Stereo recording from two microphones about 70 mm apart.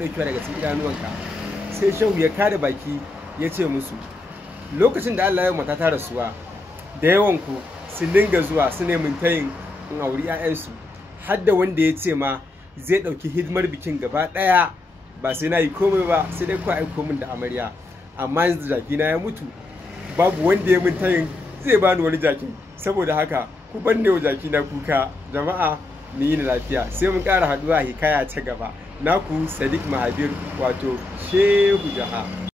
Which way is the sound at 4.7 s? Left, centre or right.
Right.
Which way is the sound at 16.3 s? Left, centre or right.
Right.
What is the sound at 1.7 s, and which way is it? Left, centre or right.
Speech, right.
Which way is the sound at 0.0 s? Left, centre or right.
Right.